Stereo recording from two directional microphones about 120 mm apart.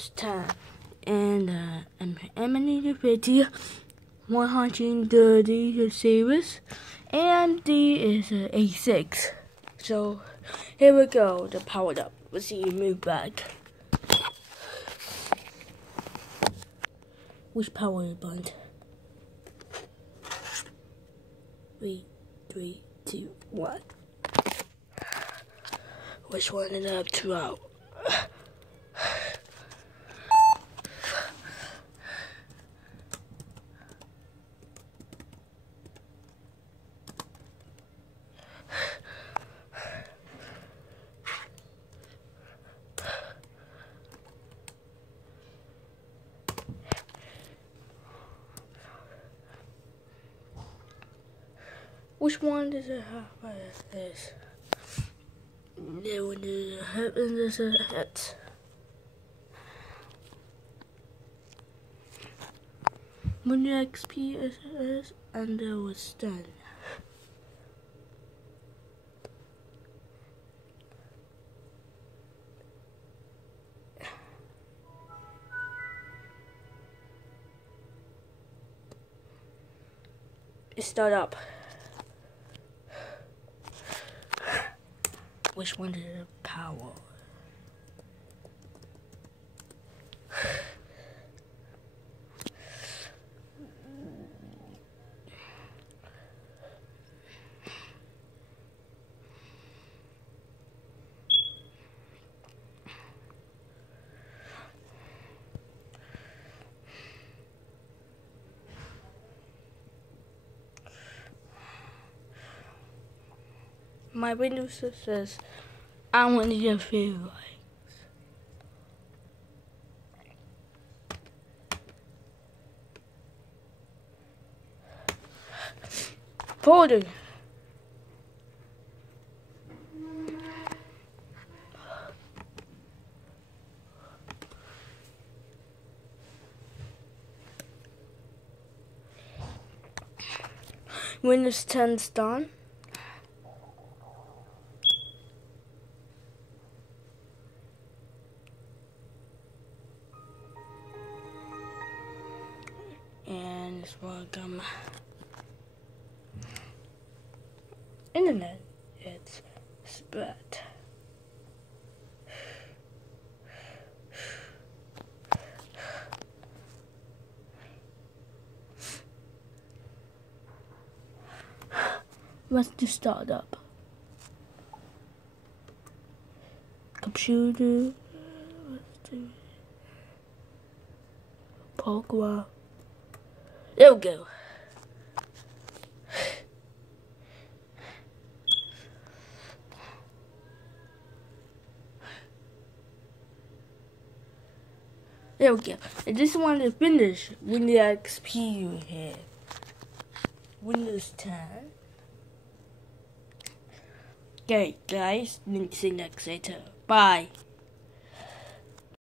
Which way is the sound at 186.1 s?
5° left (ahead or behind).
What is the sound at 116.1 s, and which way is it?
Speech, centre (ahead or behind).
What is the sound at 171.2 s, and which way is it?
Gasp, 5° right (ahead or behind).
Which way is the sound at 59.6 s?
Centre (ahead or behind).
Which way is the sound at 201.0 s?
Centre (ahead or behind).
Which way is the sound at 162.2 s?
5° left (ahead or behind).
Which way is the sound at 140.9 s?
10° left (ahead or behind).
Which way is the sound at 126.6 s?
Centre (ahead or behind).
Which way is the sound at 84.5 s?
20° left (ahead or behind).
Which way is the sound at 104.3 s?
Centre (ahead or behind).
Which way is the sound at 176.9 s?
25° right (ahead or behind).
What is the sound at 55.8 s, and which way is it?
Speech, 5° left (ahead or behind).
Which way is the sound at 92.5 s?
10° right (ahead or behind).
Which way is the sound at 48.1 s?
10° left (ahead or behind).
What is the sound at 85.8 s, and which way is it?
Speech, 5° right (ahead or behind).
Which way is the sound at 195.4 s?
Centre (ahead or behind).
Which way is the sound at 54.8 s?
Centre (ahead or behind).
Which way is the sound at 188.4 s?
Centre (ahead or behind).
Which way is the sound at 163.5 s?
Centre (ahead or behind).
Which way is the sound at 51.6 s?
5° left (ahead or behind).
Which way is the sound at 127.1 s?
5° right (ahead or behind).